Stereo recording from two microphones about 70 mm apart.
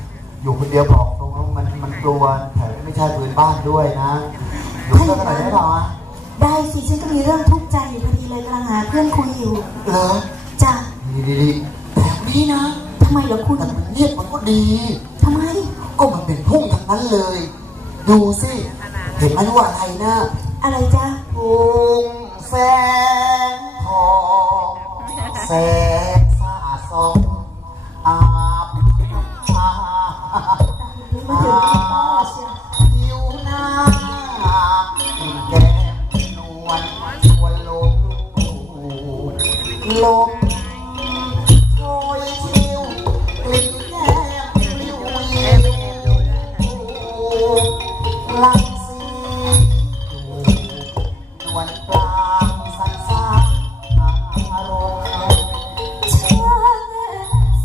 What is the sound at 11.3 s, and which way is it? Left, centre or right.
A woman's voice, right.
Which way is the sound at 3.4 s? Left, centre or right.
Right.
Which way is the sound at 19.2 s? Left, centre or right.
Right.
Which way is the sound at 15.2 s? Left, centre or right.
Right.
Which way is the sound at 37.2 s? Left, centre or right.
Right.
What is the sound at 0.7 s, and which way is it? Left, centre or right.
Speech, right.